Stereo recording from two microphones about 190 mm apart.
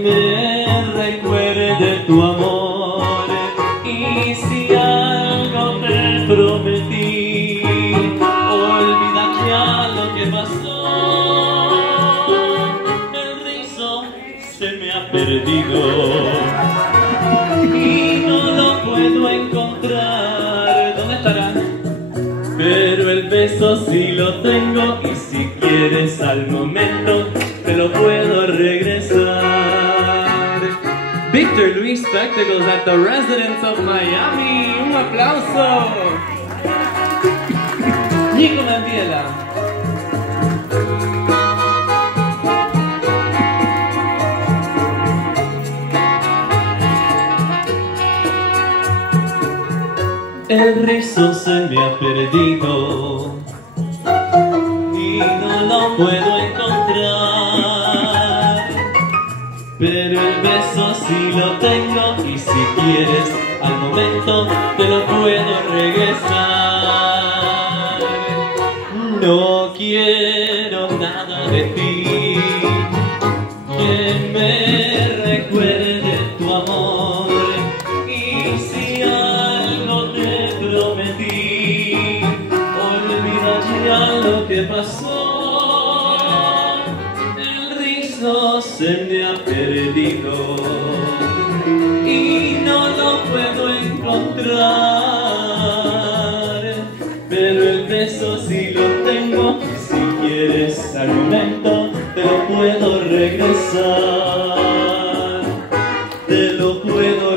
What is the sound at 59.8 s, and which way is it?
Music, 50° left (ahead or behind).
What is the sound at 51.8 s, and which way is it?
Music, 35° left (ahead or behind).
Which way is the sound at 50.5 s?
50° left (ahead or behind).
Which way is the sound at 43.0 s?
60° left (ahead or behind).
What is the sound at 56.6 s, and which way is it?
Music, 35° left (ahead or behind).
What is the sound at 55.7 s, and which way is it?
Music, 20° left (ahead or behind).